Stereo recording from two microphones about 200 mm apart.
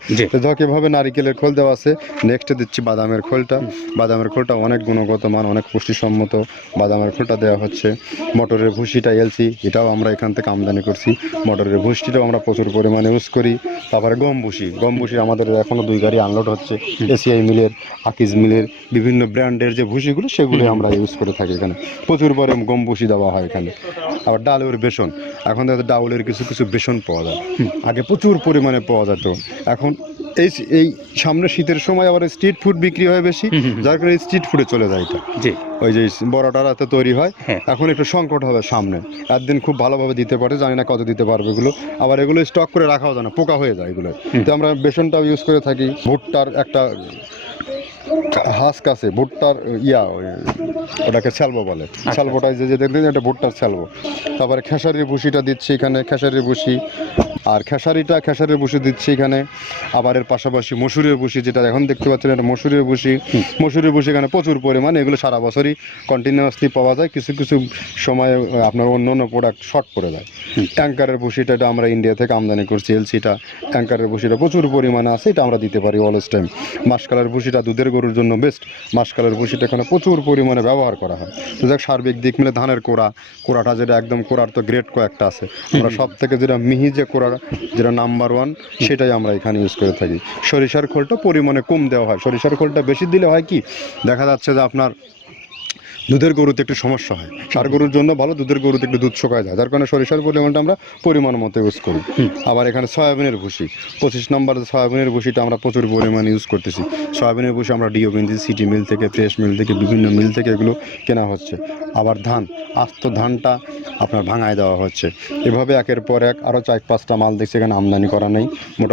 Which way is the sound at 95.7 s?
55° left (ahead or behind).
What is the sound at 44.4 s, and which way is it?
A man's voice, 50° left (ahead or behind).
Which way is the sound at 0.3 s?
45° left (ahead or behind).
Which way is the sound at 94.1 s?
70° left (ahead or behind).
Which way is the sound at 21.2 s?
45° left (ahead or behind).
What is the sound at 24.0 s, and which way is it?
A man's voice, 55° left (ahead or behind).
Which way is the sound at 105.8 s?
70° left (ahead or behind).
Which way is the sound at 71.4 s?
50° left (ahead or behind).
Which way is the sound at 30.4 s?
45° left (ahead or behind).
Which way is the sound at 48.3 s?
55° left (ahead or behind).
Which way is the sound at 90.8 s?
60° left (ahead or behind).